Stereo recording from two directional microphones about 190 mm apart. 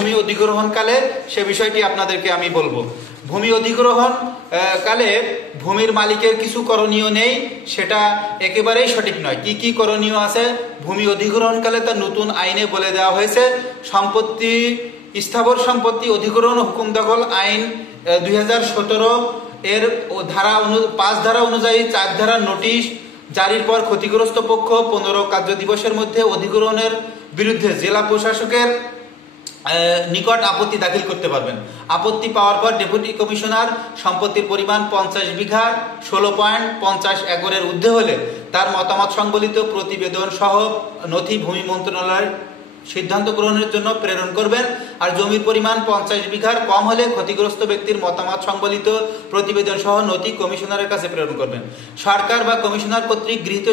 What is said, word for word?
ভূমি অধিগ্রহণকালে সে বিষয়টি আপনাদেরকে আমি বলবো। ভূমি অধিগ্রহণ কালে ভূমির মালিকের কিছু করণীয় নেই, সেটা একেবারেই সঠিক নয়। কি কি করণীয় আছে ভূমি অধিগ্রহণকালে তা নতুন আইনে বলে দেওয়া হয়েছে। সম্পত্তি স্থাবর সম্পত্তি অধিগ্রহণ হুকুম দখল আইন দুই হাজার সতেরো এর ধারা পাঁচ ধারা অনুযায়ী চার ধারার নোটিশ জারির পর ক্ষতিগ্রস্ত পক্ষ পনেরো কার্য দিবসের মধ্যে অধিগ্রহণের বিরুদ্ধে জেলা প্রশাসকের নিকট আপত্তি দাখিল করতে পারবেন। আপত্তি পাওয়ার পর ডেপুটি কমিশনার সম্পত্তির পরিমাণ পঞ্চাশ বিঘা ষোলো পয়েন্ট পঞ্চাশ একরের ঊর্ধ্বে হলে তার মতামত সংবলিত প্রতিবেদন সহ নথি ভূমি মন্ত্রণালয়ের সিদ্ধান্ত গ্রহণের জন্য প্রেরণ করবেন। আর জমির পরিমাণ পঞ্চাশ বিঘার কম হলে ক্ষতিগ্রস্ত ব্যক্তির মতামত সংবলিত প্রতিবেদন সহ নথি কমিশনারের কাছে প্রেরণ করবেন। সরকার বা কমিশনার কর্তৃক গৃহীত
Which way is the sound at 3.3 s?
5° right (ahead or behind).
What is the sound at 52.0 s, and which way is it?
A man's voice, 5° right (ahead or behind).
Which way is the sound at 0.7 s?
5° right (ahead or behind).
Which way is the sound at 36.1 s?
5° right (ahead or behind).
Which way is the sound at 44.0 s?
5° right (ahead or behind).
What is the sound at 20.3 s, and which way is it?
A man's voice, 5° right (ahead or behind).